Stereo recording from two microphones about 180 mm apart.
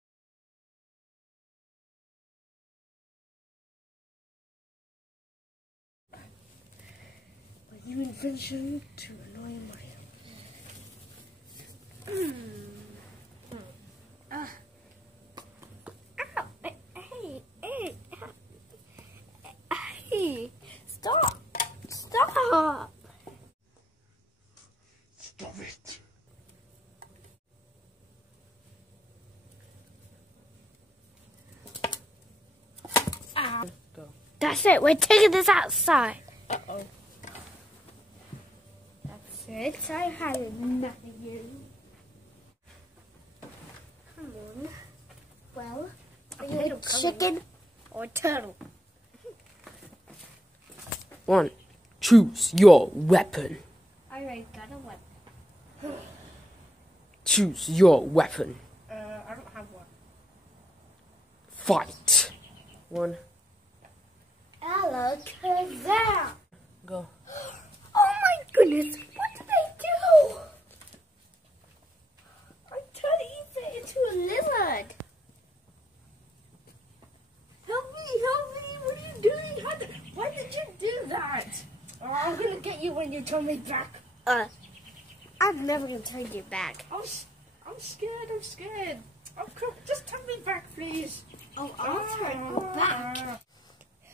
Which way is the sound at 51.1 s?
Centre (ahead or behind).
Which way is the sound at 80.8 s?
25° right (ahead or behind).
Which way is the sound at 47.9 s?
10° right (ahead or behind).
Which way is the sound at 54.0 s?
5° left (ahead or behind).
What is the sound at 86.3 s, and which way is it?
Speech, 5° left (ahead or behind).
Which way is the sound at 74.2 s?
50° left (ahead or behind).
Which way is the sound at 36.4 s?
45° left (ahead or behind).